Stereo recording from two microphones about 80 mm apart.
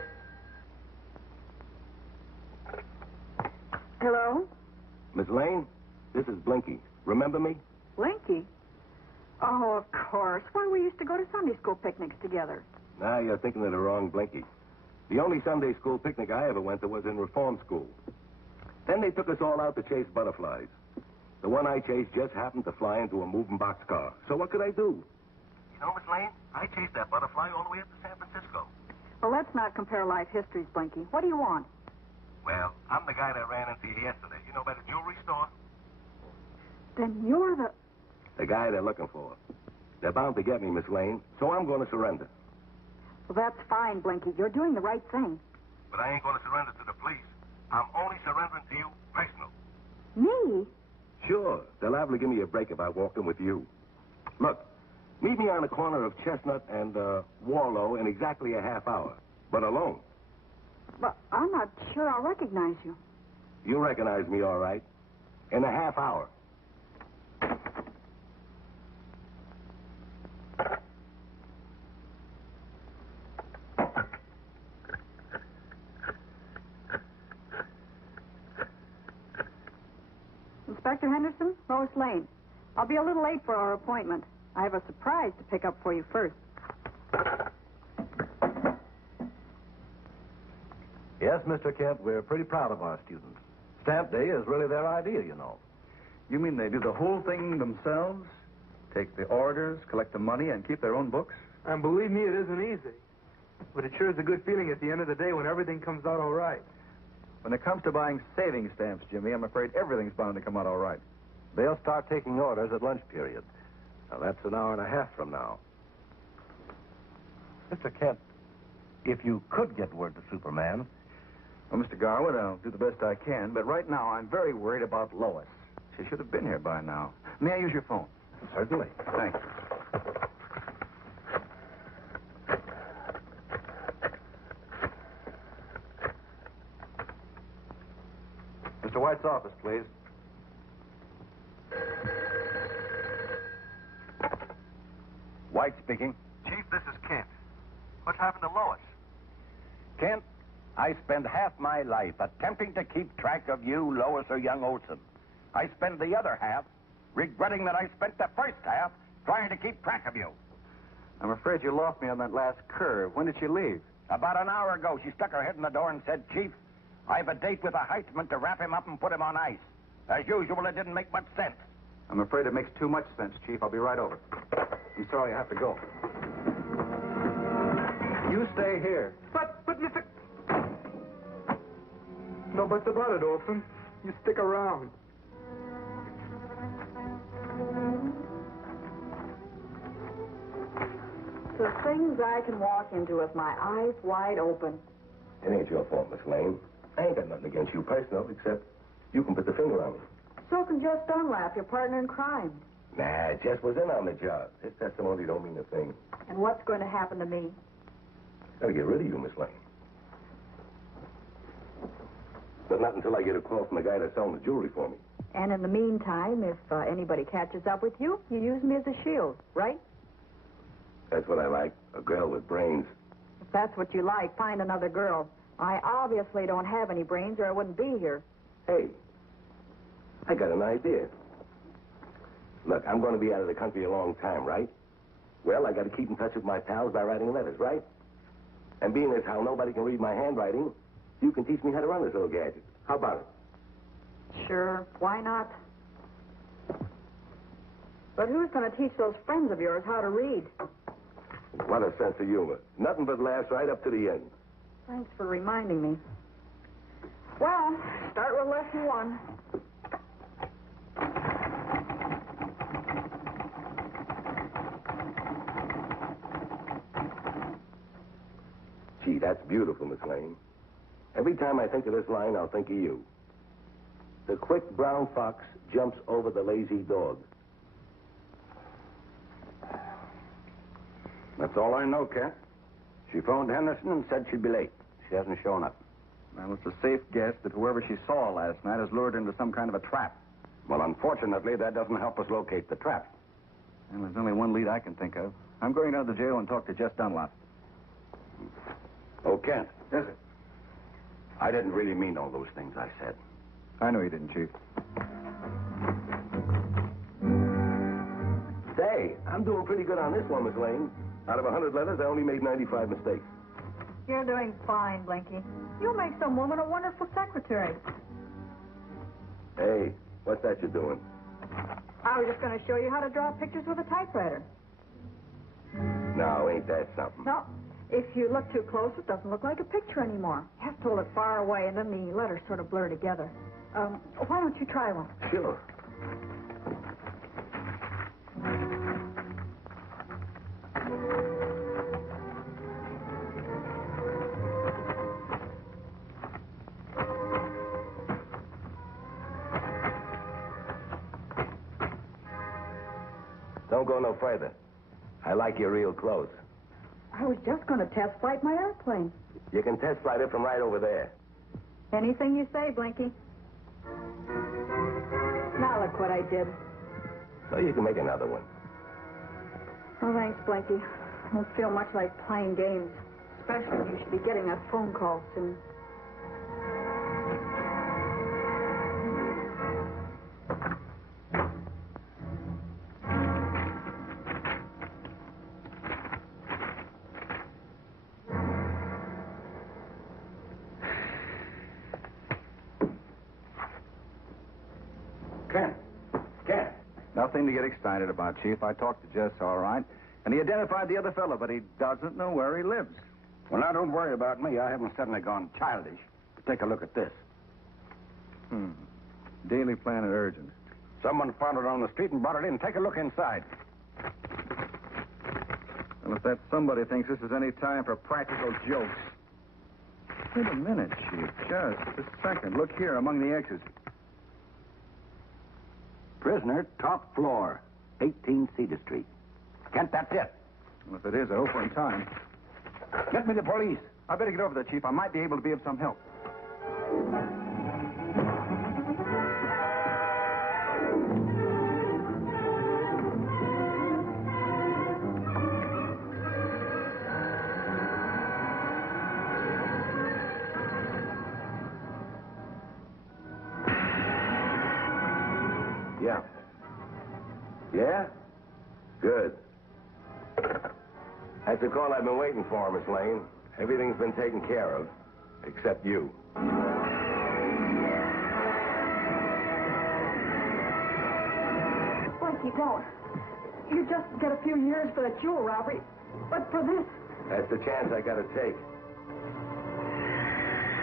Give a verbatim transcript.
Hello? Miss Lane, this is Blinky. Remember me? Blinky? Oh, of course. Why, we used to go to Sunday school picnics together. Nah, you're thinking of the wrong Blinky. The only Sunday school picnic I ever went to was in reform school. Then they took us all out to chase butterflies. The one I chased just happened to fly into a moving boxcar. So what could I do? You know, Miss Lane, I chased that butterfly all the way up to San Francisco. Well, let's not compare life histories, Blinky. What do you want? Well, I'm the guy that ran into you yesterday. You know, by the jewelry store. Then you're the... The guy they're looking for. They're bound to get me, Miss Lane, so I'm going to surrender. Well, that's fine, Blinky. You're doing the right thing. But I ain't going to surrender to the police. I'm only surrendering to you personal. Me? Sure. They'll liable to give me a break if I walk in with you. Look, meet me on the corner of Chestnut and uh, Warlow in exactly a half hour, but alone. But I'm not sure I'll recognize you. You recognize me, all right. In a half hour. Inspector Henderson, Lois Lane. I'll be a little late for our appointment. I have a surprise to pick up for you first. Yes, Mister Kent, we're pretty proud of our students. Stamp Day is really their idea, you know. You mean they do the whole thing themselves? Take the orders, collect the money, and keep their own books? And believe me, it isn't easy. But it sure is a good feeling at the end of the day when everything comes out all right. When it comes to buying savings stamps, Jimmy, I'm afraid everything's bound to come out all right. They'll start taking orders at lunch period. Now, that's an hour and a half from now. Mister Kent, if you could get word to Superman... Well, Mister Garwood, I'll do the best I can, but right now I'm very worried about Lois. She should have been here by now. May I use your phone? Certainly. Thank you. Mister White's office, please. White speaking. Chief, this is Kent. What's happened to Lois? Kent, I spend half my life attempting to keep track of you, Lois, or young Olson. I spend the other half regretting that I spent the first half trying to keep track of you. I'm afraid you lost me on that last curve. When did she leave? About an hour ago. She stuck her head in the door and said, Chief, I have a date with a Heitzman to wrap him up and put him on ice. As usual, it didn't make much sense. I'm afraid it makes too much sense, Chief. I'll be right over. I'm sorry I have to go. You stay here. But, but, Mister... No buts about it, Olson. You stick around. The things I can walk into with my eyes wide open. It ain't your fault, Miss Lane. I ain't got nothing against you personal, except you can put the finger on me. So can Jess Dunlap, your partner in crime. Nah, Jess was in on the job. His testimony don't mean a thing. And what's going to happen to me? Gotta get rid of you, Miss Lane. But not until I get a call from the guy that's selling the jewelry for me. And in the meantime, if uh, anybody catches up with you, you use me as a shield, right? That's what I like, a girl with brains. If that's what you like, find another girl. I obviously don't have any brains or I wouldn't be here. Hey, I got an idea. Look, I'm going to be out of the country a long time, right? Well, I got to keep in touch with my pals by writing letters, right? And being as how nobody can read my handwriting, you can teach me how to run this little gadget. How about it? Sure, why not? But who's going to teach those friends of yours how to read? What a sense of humor. Nothing but laughs right up to the end. Thanks for reminding me. Well, start with lesson one. Gee, that's beautiful, Miss Lane. Every time I think of this line, I'll think of you. The quick brown fox jumps over the lazy dog. That's all I know, Cat. She phoned Henderson and said she'd be late. She hasn't shown up. Well, it's a safe guess that whoever she saw last night has lured her into some kind of a trap. Well, unfortunately, that doesn't help us locate the trap. And there's only one lead I can think of. I'm going down to the jail and talk to Jess Dunlop. Oh, Kent. Yes, sir. I didn't really mean all those things I said. I know you didn't, Chief. Say, I'm doing pretty good on this one, Miss Lane. Out of a hundred letters, I only made ninety-five mistakes. You're doing fine, Blinky. You'll make some woman a wonderful secretary. Hey, what's that you're doing? I was just going to show you how to draw pictures with a typewriter. No, ain't that something? No. If you look too close, it doesn't look like a picture anymore. You have to hold it far away, and then the letters sort of blur together. Um, why don't you try one? Sure. Don't go no further. I like you real close. I was just going to test flight my airplane. You can test flight it from right over there. Anything you say, Blinky. Now look what I did. So you can make another one. Oh, thanks, Blinky. I don't feel much like playing games. Especially when you should be getting that phone call soon. Nothing to get excited about, Chief. I talked to Jess, all right. And he identified the other fellow, but he doesn't know where he lives. Well, now, don't worry about me. I haven't suddenly gone childish. Take a look at this. Hmm. Daily Planet Urgent. Someone found it on the street and brought it in. Take a look inside. Well, if that somebody thinks this is any time for practical jokes. Wait a minute, Chief. Just a second. Look here among the X's. Prisoner, top floor, eighteen Cedar Street. Kent, that's it. Well, if it is, I hope we're in time. Get me the police. I better get over there, Chief. I might be able to be of some help. Yeah. Yeah? Good. That's the call I've been waiting for, Miss Lane. Everything's been taken care of, except you. Blinky, don't. You just get a few years for the jewel robbery, but for this... That's the chance I gotta take.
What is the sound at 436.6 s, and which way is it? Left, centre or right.
Music, left.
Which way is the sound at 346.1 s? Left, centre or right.
Left.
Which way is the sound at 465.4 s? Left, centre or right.
Left.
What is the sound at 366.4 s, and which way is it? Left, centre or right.
Speech, left.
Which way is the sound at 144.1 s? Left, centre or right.
Left.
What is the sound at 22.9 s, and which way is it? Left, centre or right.
A man's voice, left.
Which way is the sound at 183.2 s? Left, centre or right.
Left.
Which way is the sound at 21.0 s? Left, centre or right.
Left.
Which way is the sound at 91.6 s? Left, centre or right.
Left.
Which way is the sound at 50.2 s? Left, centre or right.
Left.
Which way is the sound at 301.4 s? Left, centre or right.
Left.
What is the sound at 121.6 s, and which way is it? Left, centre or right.
Radio, left.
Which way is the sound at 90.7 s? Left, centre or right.
Left.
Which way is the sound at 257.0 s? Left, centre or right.
Left.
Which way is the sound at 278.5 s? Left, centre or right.
Left.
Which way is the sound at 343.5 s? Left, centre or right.
Left.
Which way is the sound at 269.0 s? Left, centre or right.
Left.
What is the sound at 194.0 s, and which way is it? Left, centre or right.
A man's voice, left.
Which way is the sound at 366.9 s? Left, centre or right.
Left.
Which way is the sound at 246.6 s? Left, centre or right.
Left.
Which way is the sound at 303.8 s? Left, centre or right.
Left.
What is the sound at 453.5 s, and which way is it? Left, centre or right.
Music, left.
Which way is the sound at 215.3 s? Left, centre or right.
Left.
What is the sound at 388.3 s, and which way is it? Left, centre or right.
Music, left.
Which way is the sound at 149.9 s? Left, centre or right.
Left.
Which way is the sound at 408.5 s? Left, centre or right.
Left.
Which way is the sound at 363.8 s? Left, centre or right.
Left.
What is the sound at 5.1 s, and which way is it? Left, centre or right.
A man's voice, left.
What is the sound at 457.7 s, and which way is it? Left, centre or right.
Music, left.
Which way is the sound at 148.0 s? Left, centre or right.
Left.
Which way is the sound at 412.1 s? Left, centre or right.
Left.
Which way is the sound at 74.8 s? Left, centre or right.
Left.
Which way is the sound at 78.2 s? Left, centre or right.
Left.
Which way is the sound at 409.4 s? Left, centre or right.
Left.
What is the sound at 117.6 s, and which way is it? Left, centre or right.
A man's voice, left.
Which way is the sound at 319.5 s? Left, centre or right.
Left.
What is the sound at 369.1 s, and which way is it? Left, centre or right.
A woman's voice, left.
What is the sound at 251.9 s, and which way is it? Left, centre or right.
A man's voice, left.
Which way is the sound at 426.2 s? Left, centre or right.
Left.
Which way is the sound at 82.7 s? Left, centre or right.
Left.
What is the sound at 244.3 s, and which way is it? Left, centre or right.
Speech, left.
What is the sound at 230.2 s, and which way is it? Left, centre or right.
A man's voice, left.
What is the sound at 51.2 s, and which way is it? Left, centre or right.
Radio, left.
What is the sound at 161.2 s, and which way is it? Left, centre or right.
A man's voice, left.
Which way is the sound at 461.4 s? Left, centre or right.
Left.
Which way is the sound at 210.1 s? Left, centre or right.
Left.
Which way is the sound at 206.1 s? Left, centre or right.
Left.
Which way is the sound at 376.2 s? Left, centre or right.
Left.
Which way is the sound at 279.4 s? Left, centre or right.
Left.